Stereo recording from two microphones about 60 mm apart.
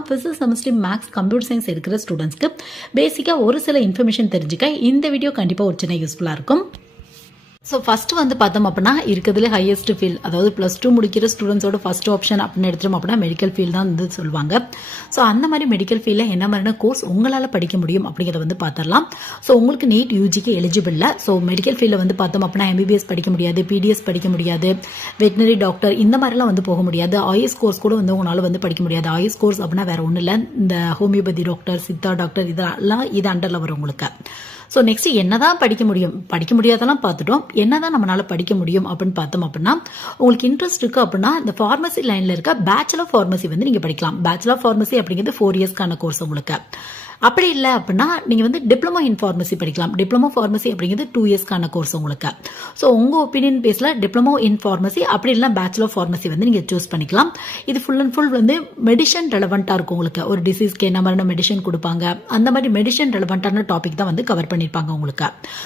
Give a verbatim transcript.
Physics chemistry maths computer science எடுக்கிற ஸ்டூடெண்ட்ஸ்க்கு பேசிக்காக ஒரு சில இன்ஃபர்மேஷன் தெரிஞ்சுக்க இந்த வீடியோ கண்டிப்பாக ஒரு சின்ன யூஸ்ஃபுல்லாக இருக்கும். ஸோ ஃபஸ்ட்டு வந்து பார்த்தோம் அப்படின்னா இருக்கிறதுல ஹையஸ்ட் ஃபீல்ட், அதாவது ப்ளஸ் டூ முடிக்கிற ஸ்டூடெண்ட்ஸோட ஃபஸ்ட் ஆப்ஷன் அப்படின்னு எடுத்துட்டோம் அப்படின்னா மெடிக்கல் ஃபீல்டு தான் வந்து சொல்லுவாங்க. ஸோ அந்த மாதிரி மெடிக்கல் ஃபீல்டில் என்ன மாதிரியான கோர்ஸ் உங்களால் படிக்க முடியும் அப்படிங்கிறத வந்து பார்த்துடலாம். ஸோ உங்களுக்கு நீட் யூஜிக்கு எலிஜிபிள் இல்லை. ஸோ மெடிக்கல் ஃபீல்டில் வந்து பார்த்தோம் அப்படின்னா எம்பிபிஎஸ் படிக்க முடியாது, பிடிஎஸ் படிக்க முடியாது, வெட்டினரி டாக்டர் இந்த மாதிரிலாம் வந்து போக முடியாது. ஆயுஷ் கோர்ஸ் கூட வந்து உங்களால் வந்து படிக்க முடியாது. ஆயுஷ் கோர்ஸ் அப்படின்னா வேற ஒன்றும் இல்லை, இந்த ஹோமியோபதி டாக்டர், சித்தா டாக்டர் இதெல்லாம் இது அண்டரில் வரும் உங்களுக்கு. ஸோ நெக்ஸ்ட் என்னதான் படிக்க முடியும், படிக்க முடியாதெல்லாம் பார்த்துட்டோம். என்னதான் நம்மளால படிக்க முடியும் அப்படின்னு பார்த்தோம் அப்படின்னா உங்களுக்கு இன்ட்ரெஸ்ட் இருக்கு அப்படின்னா இந்த ஃபார்மசி லைன்ல இருக்க பேச்சுலர் ஃபார்மசி வந்து நீங்க படிக்கலாம். பேச்சுலர் ஃபார்மசி அப்படிங்கிறது ஃபோர் இயர்ஸ்க்கான கோர்ஸ் உங்களுக்கு. அப்படி இல்லை அப்படின்னா நீங்கள் வந்து டிப்ளமோ இன் ஃபார்மசி படிக்கலாம். டிப்ளமோ ஃபார்மசி அப்படிங்கிறது டூ இயர்ஸ்க்கான கோர்ஸ் உங்களுக்கு. ஸோ உங்கள் ஒப்பீனியன் பேஸில் டிப்ளமோ இன் ஃபார்மசி அப்படி இல்லை பேச்சுலர் ஃபார்மசி வந்து நீங்கள் சூஸ் பண்ணிக்கலாம். இது ஃபுல் அண்ட் ஃபுல் வந்து மெடிசன் ரெலவெண்ட்டாக இருக்கும் உங்களுக்கு. ஒரு டிசீஸ்க்கு என்ன மாதிரியான மெடிசன் கொடுப்பாங்க, அந்த மாதிரி மெடிசன் ரெலவெண்ட்டான டாபிக் தான் வந்து கவர் பண்ணியிருப்பாங்க உங்களுக்கு.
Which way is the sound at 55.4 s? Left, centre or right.
Left.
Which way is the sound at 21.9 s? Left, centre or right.
Left.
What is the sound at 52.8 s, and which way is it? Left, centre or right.
Speech, left.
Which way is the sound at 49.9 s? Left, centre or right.
Left.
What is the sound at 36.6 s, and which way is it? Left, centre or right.
Speech, left.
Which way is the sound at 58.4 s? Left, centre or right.
Left.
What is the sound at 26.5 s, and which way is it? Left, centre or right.
Speech, left.